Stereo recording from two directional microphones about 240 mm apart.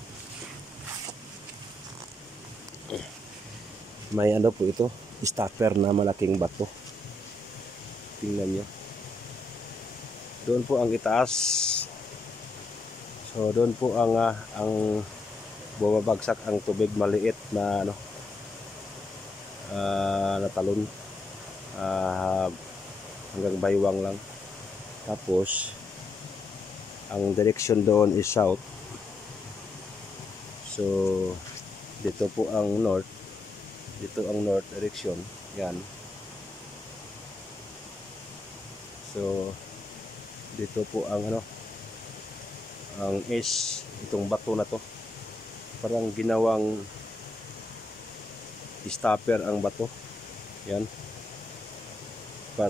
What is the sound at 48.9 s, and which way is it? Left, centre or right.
Speech, centre.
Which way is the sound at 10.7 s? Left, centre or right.
Centre.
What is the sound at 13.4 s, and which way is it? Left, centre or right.
Speech, centre.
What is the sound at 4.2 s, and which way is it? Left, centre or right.
Speech, centre.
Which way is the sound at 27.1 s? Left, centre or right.
Centre.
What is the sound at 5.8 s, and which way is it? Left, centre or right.
Speech, right.